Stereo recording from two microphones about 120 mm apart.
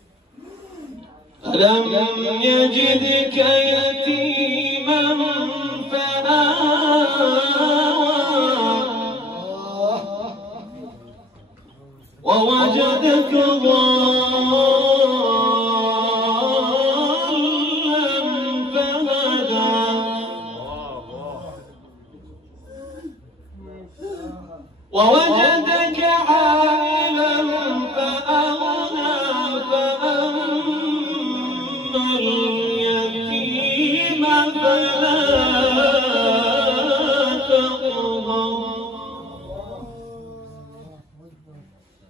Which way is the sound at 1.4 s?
55° right (ahead or behind).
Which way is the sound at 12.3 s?
55° right (ahead or behind).